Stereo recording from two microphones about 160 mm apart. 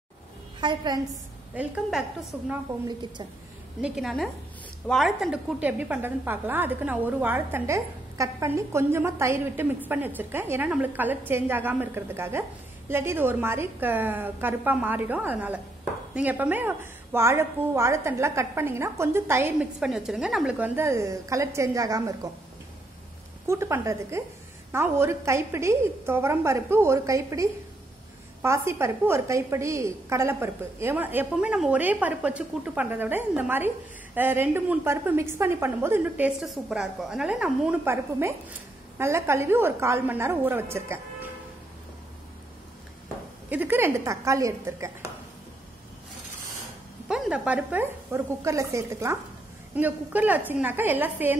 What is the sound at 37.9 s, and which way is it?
A woman's voice, 15° right (ahead or behind).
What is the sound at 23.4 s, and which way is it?
A woman's voice, 15° right (ahead or behind).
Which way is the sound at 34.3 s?
15° right (ahead or behind).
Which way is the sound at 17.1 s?
15° right (ahead or behind).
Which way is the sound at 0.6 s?
30° right (ahead or behind).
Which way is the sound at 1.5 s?
5° right (ahead or behind).